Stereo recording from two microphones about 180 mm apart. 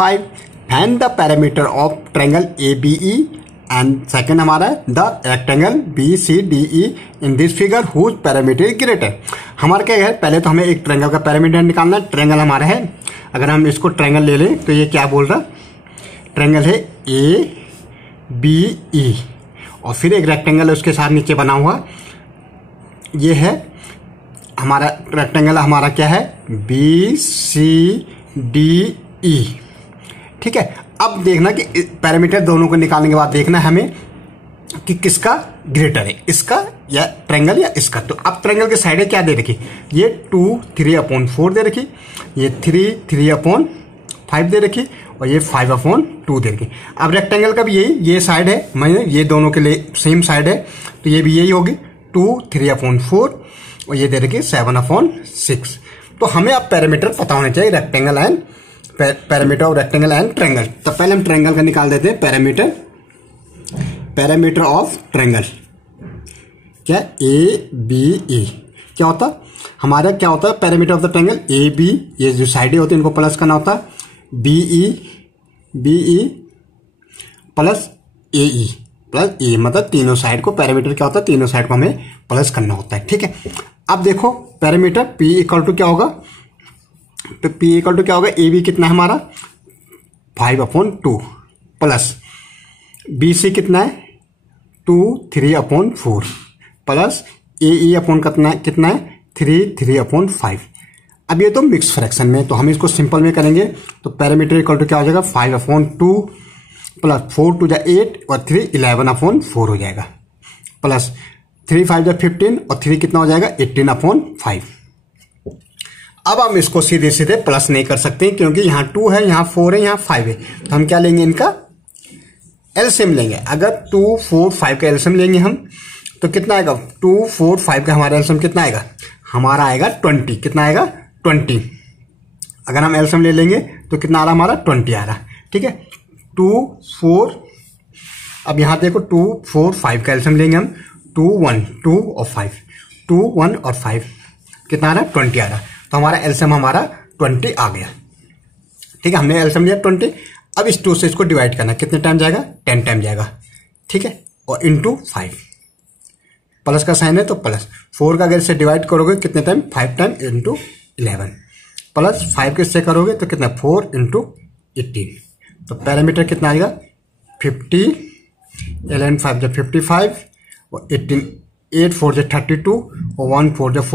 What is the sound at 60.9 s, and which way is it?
Speech, 40° left (ahead or behind).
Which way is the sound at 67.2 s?
25° left (ahead or behind).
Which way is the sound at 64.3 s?
45° left (ahead or behind).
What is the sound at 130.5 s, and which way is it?
Speech, 10° left (ahead or behind).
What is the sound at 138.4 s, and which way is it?
Speech, 10° left (ahead or behind).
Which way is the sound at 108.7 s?
15° left (ahead or behind).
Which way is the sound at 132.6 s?
10° left (ahead or behind).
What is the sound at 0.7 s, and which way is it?
A man's voice, centre (ahead or behind).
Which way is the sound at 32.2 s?
10° left (ahead or behind).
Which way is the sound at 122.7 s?
15° left (ahead or behind).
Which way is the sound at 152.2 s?
20° left (ahead or behind).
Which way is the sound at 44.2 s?
5° left (ahead or behind).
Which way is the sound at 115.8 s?
15° left (ahead or behind).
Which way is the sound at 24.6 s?
Centre (ahead or behind).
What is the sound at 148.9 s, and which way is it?
Speech, 10° left (ahead or behind).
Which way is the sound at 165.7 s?
10° left (ahead or behind).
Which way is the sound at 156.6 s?
15° left (ahead or behind).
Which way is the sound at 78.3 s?
25° left (ahead or behind).